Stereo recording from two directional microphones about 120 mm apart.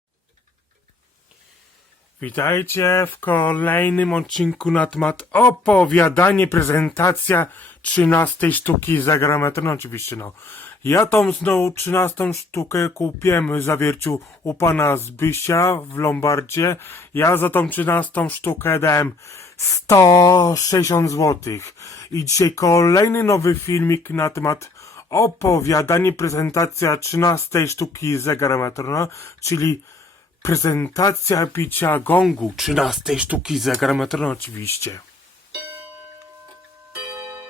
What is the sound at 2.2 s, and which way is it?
Speech, 20° left (ahead or behind).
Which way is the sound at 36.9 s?
15° right (ahead or behind).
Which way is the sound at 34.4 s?
20° left (ahead or behind).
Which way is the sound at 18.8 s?
20° left (ahead or behind).